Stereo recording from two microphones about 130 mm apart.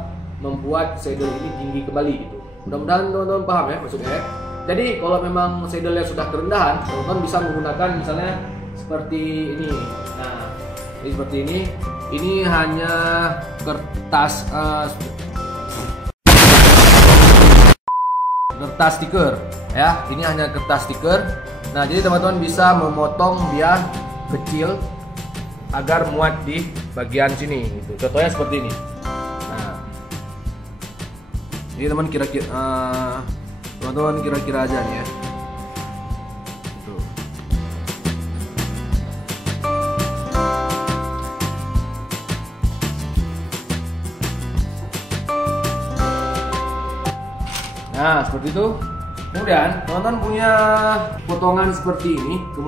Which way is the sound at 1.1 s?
Centre (ahead or behind).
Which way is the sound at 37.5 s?
Centre (ahead or behind).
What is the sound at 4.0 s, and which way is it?
Speech, centre (ahead or behind).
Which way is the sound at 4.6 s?
20° left (ahead or behind).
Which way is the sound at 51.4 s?
20° left (ahead or behind).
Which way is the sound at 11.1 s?
25° left (ahead or behind).